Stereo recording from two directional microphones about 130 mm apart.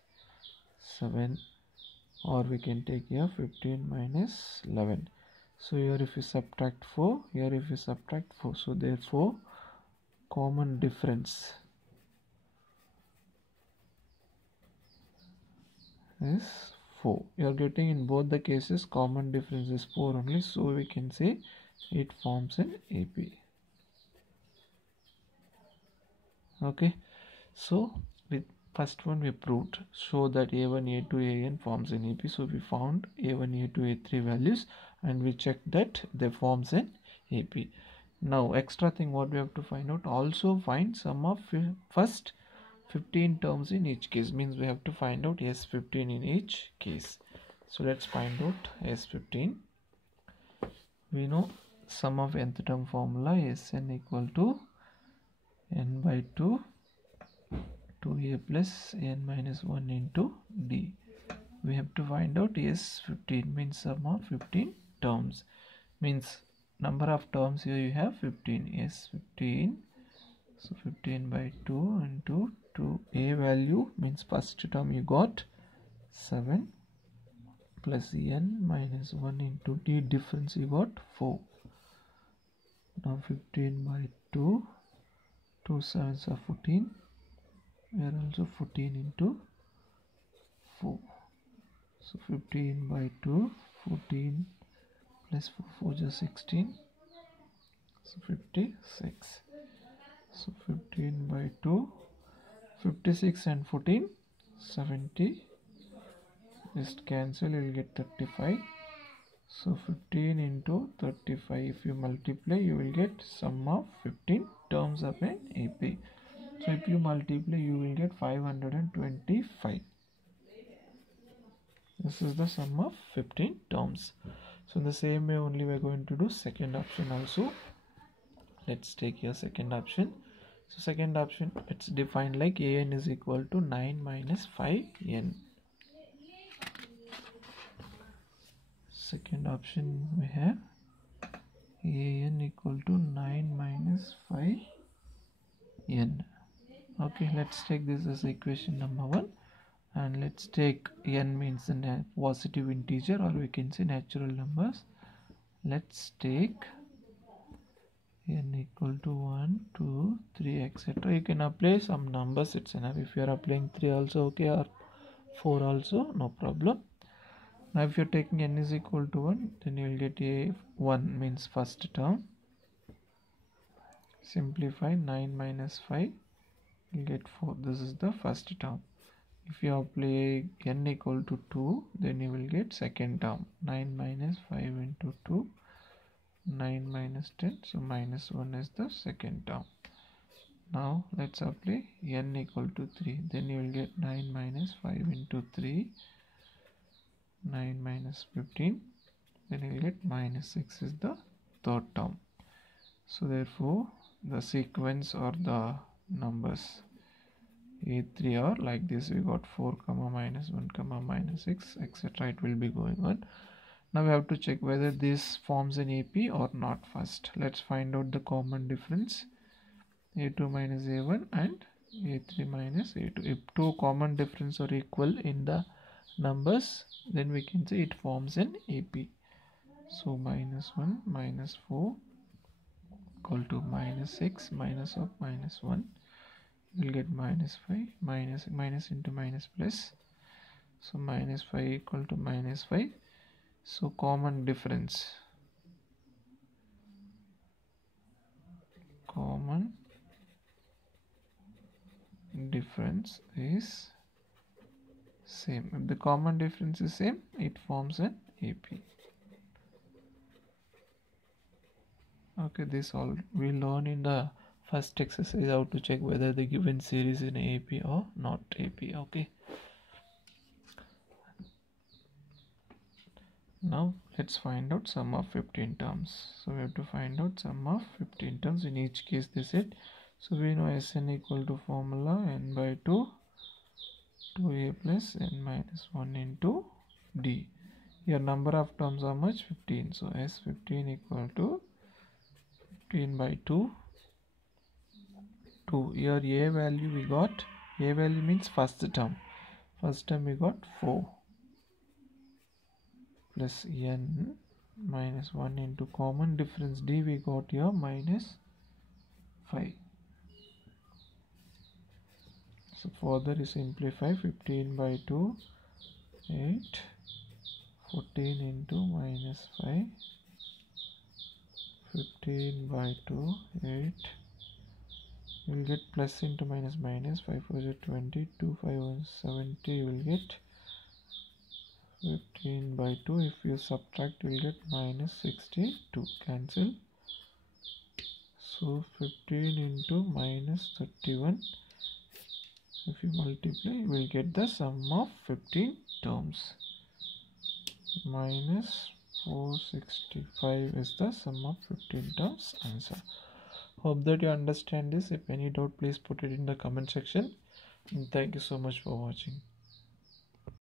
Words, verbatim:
seven, or we can take here fifteen minus eleven. So here if we subtract four, here if we subtract four, so therefore common difference is four. You are getting in both the cases common difference is four only, so we can say it forms an A P. Okay, so with first one we proved, show that A one, A two, A n forms an A P. So we found A one, A two, A three values and we checked that they forms an A P. Now extra thing what we have to find out, also find sum of first fifteen terms in each case, means we have to find out S fifteen in each case. So let's find out S fifteen. We know sum of nth term formula Sn equal to n by two two a plus n minus one into d. We have to find out S fifteen, means sum of fifteen terms, means number of terms here you have fifteen, S fifteen, so fifteen by two into two. A value means first term you got seven plus n minus one into d, difference you got four. Now fifteen by two, two sevens are fourteen, we are also fourteen into four, so fifteen by two, fourteen plus four, four just sixteen, so fifty-six. So fifteen by two, fifty-six and fourteen, seventy, just cancel, you will get thirty-five. So fifteen into thirty-five, if you multiply you will get sum of fifteen terms of an A P. So if you multiply you will get five hundred twenty-five. This is the sum of fifteen terms. So in the same way only we are going to do second option also. Let's take here second option. So second option, it's defined like A n is equal to nine minus five n. Second option we have A n equal to nine minus five n. Okay, let's take this as equation number one, and let's take n means a positive integer, or we can say natural numbers. Let's take n equal to one, two, three, et cetera. You can apply some numbers, it's enough. If you are applying three also okay, or four also, no problem. Now if you are taking n is equal to one, then you will get a one means first term. Simplify nine minus five, you will get four. This is the first term. If you apply n equal to two, then you will get second term. nine minus five into two, nine minus ten, so minus one is the second term. Now let's apply n equal to three, then you will get nine minus five into three, nine minus fifteen, then you will get minus six is the third term. So therefore the sequence or the numbers A three are like this. We got four comma minus one comma minus six, etc. It will be going on. Now we have to check whether this forms an A P or not first. Let's find out the common difference, A two minus A one and A three minus A two. If two common difference are equal in the numbers, then we can say it forms an A P. So minus one minus four equal to minus six minus of minus one, you will get minus five, minus minus into minus plus, so minus five equal to minus five. So common difference, common difference is same. If the common difference is same, it forms an A P. Okay, this all we learn in the first exercise, how to check whether the given series is an A P or not A P. Okay, now let's find out sum of fifteen terms. So we have to find out sum of fifteen terms. In each case they said, so we know S n equal to formula n by two, two a plus n minus one into d. Here number of terms are much? fifteen. So S fifteen equal to fifteen by two, two. Here a value we got, a value means first term. First term we got four plus n minus one into common difference d we got here minus five. So further you simplify, fifteen by two, eight, fourteen into minus five, fifteen by two, eight, you will get plus into minus minus, five four is twenty, two five one seventy, you will get fifteen by two. If you subtract, you will get minus sixty-two, cancel. So fifteen into minus thirty-one, if you multiply, you will get the sum of fifteen terms. Minus four sixty-five is the sum of fifteen terms answer. Hope that you understand this. If any doubt, please put it in the comment section. And thank you so much for watching.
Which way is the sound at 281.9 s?
35° left (ahead or behind).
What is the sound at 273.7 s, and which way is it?
Speech, 40° left (ahead or behind).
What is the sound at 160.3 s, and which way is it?
Speech, 20° left (ahead or behind).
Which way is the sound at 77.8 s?
40° left (ahead or behind).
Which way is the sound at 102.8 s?
35° left (ahead or behind).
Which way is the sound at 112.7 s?
30° left (ahead or behind).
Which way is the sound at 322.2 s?
40° left (ahead or behind).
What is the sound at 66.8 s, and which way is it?
Speech, 25° left (ahead or behind).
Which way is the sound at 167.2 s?
30° left (ahead or behind).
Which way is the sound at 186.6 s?
15° left (ahead or behind).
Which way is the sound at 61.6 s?
20° left (ahead or behind).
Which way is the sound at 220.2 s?
10° left (ahead or behind).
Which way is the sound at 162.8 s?
30° left (ahead or behind).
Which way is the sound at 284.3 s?
35° left (ahead or behind).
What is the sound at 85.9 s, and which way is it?
Speech, 30° left (ahead or behind).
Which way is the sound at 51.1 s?
40° left (ahead or behind).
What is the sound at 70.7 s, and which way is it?
Speech, 15° left (ahead or behind).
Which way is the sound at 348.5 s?
55° left (ahead or behind).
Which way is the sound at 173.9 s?
25° left (ahead or behind).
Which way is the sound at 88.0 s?
30° left (ahead or behind).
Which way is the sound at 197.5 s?
15° left (ahead or behind).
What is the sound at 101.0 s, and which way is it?
Speech, 25° left (ahead or behind).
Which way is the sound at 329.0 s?
55° left (ahead or behind).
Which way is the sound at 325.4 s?
40° left (ahead or behind).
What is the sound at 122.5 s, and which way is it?
Speech, 40° left (ahead or behind).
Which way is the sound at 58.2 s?
20° left (ahead or behind).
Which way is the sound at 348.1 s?
40° left (ahead or behind).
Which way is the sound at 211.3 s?
25° left (ahead or behind).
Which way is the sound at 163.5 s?
50° left (ahead or behind).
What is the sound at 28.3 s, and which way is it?
Speech, 45° left (ahead or behind).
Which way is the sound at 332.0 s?
40° left (ahead or behind).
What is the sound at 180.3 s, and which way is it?
Speech, 20° left (ahead or behind).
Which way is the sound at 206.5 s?
25° left (ahead or behind).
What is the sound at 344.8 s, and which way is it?
Speech, 40° left (ahead or behind).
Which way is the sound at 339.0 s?
45° left (ahead or behind).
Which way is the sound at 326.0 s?
55° left (ahead or behind).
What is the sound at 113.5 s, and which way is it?
Speech, 25° left (ahead or behind).